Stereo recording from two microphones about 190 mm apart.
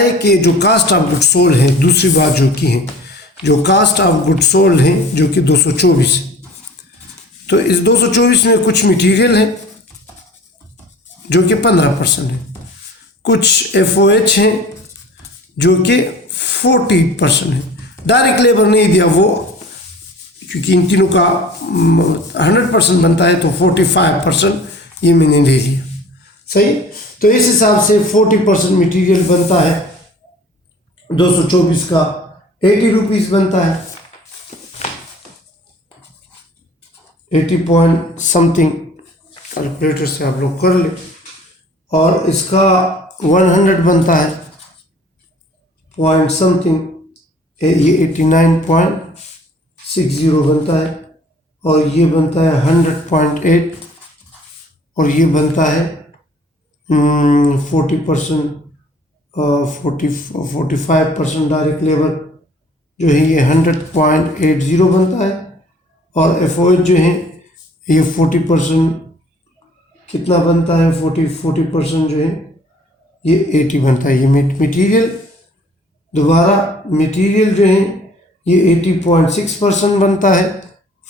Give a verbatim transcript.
कि जो cast of good sold है, दूसरी बात जो की है, जो कास्ट ऑफ गुड सोल्ड है जो कि दो सौ चौबीस, तो इस दो सौ चौबीस में कुछ मटेरियल है जो कि पंद्रह परसेंट है, कुछ एफ ओ एच है जो कि फोर्टी परसेंट है, डायरेक्ट लेबर नहीं दिया वो, क्योंकि इन तीनों का हंड्रेड परसेंट बनता है तो फोर्टी फाइव परसेंट ये मैंने ले लिया। सही, तो इस हिसाब से फोर्टी परसेंट मटीरियल बनता है दो सौ चौबीस का एटी रुपीस बनता है, एटी पॉइंट समथिंग, कैलकुलेटर से आप लोग कर ले, और इसका वन हंड्रेड बनता है पॉइंट समथिंग, ये eighty nine point six zero बनता है, और ये बनता है हंड्रेड पॉइंट एट, और ये बनता है forty percent forty forty five percent direct labour जो है ये हंड्रेड पॉइंट एट ज़ीरो बनता है, और एफ ओ एच जो है ये फोर्टी परसेंट कितना बनता है, फोर्टी फोर्टी परसेंट जो है ये एटी बनता है। ये मटेरियल दोबारा मटेरियल जो है ये एटी पॉइंट सिक्स परसेंट बनता है,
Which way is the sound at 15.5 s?
65° left (ahead or behind).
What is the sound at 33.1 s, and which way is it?
Speech, 30° left (ahead or behind).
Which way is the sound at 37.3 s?
35° left (ahead or behind).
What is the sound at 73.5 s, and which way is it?
A man's voice, 40° left (ahead or behind).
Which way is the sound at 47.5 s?
40° left (ahead or behind).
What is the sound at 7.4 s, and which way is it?
Speech, 65° left (ahead or behind).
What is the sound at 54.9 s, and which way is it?
Speech, 45° left (ahead or behind).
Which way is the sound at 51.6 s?
30° left (ahead or behind).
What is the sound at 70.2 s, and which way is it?
A man's voice, 30° left (ahead or behind).